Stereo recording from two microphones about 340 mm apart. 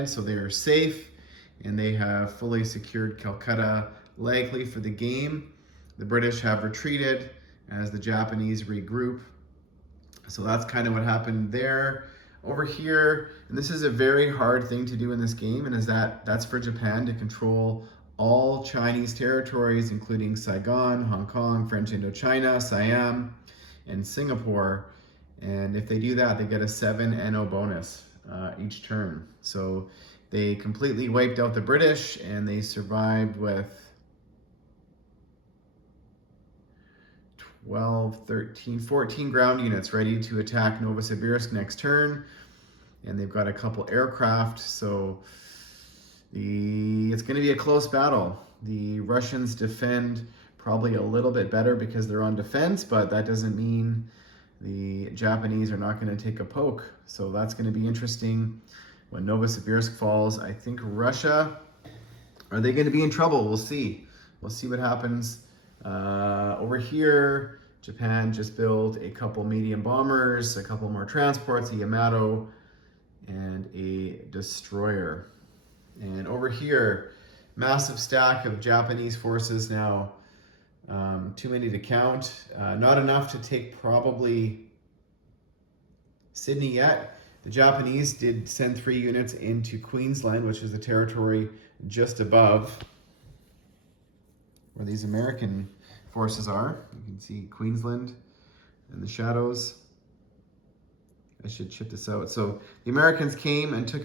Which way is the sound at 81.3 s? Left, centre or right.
Centre.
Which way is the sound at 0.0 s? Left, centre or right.
Centre.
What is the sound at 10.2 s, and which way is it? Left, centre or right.
Speech, centre.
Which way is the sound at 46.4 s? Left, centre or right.
Centre.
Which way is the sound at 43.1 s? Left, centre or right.
Centre.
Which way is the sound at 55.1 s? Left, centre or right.
Centre.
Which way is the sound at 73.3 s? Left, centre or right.
Centre.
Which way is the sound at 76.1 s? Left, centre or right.
Centre.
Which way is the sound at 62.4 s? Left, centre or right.
Centre.